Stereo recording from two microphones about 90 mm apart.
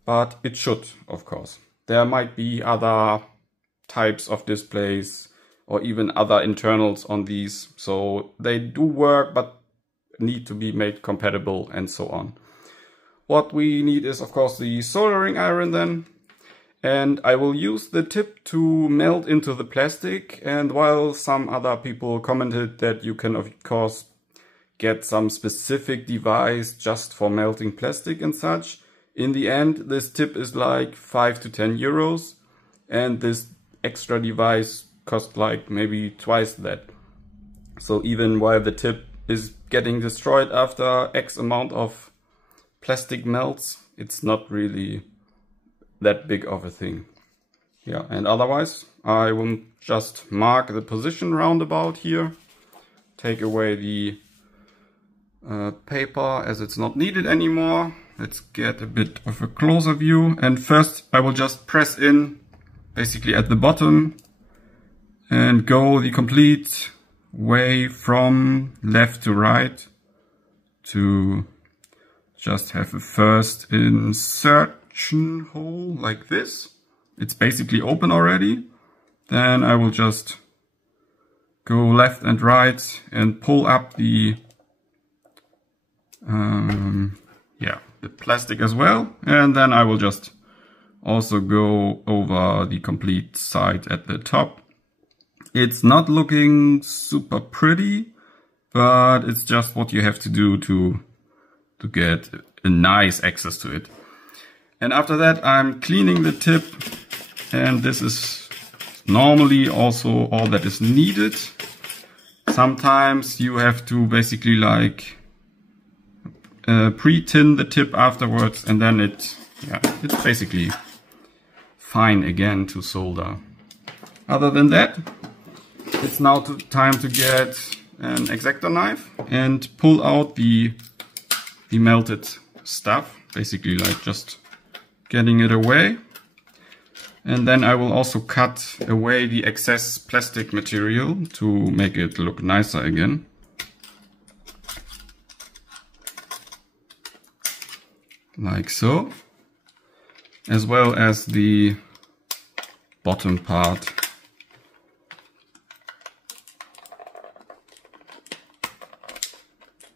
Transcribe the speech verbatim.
but it should, of course. There might be other types of displays or even other internals on these, so they do work but need to be made compatible and so on. What we need is of course the soldering iron then, and I will use the tip to melt into the plastic. And while some other people commented that you can of course get some specific device just for melting plastic and such, in the end this tip is like five to ten euros, and this extra device costs like maybe twice that. So even while the tip is getting destroyed after X amount of plastic melts, it's not really that big of a thing. Yeah, and otherwise I will just mark the position roundabout here, take away the uh, paper as it's not needed anymore. Let's get a bit of a closer view, and first I will just press in basically at the bottom and go the complete way from left to right to just have a first insertion hole like this. It's basically open already. Then I will just go left and right and pull up the um, yeah, the plastic as well, and then I will just also go over the complete side at the top. It's not looking super pretty, but it's just what you have to do to to get a nice access to it. And after that I'm cleaning the tip, and this is normally also all that is needed. Sometimes you have to basically like uh, pre-tin the tip afterwards, and then it yeah, it's basically fine again to solder. Other than that, it's now to, time to get an X-Acto knife and pull out the, the melted stuff, basically like just getting it away. And then I will also cut away the excess plastic material to make it look nicer again. Like so. As well as the bottom part.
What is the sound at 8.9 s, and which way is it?
Speech, 25° left (ahead or behind).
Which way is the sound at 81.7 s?
20° left (ahead or behind).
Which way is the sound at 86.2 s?
20° left (ahead or behind).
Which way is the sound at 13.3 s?
15° left (ahead or behind).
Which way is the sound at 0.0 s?
20° left (ahead or behind).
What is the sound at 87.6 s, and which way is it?
Speech, 15° left (ahead or behind).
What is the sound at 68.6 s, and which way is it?
Speech, 20° left (ahead or behind).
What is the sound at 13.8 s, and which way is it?
Speech, 35° left (ahead or behind).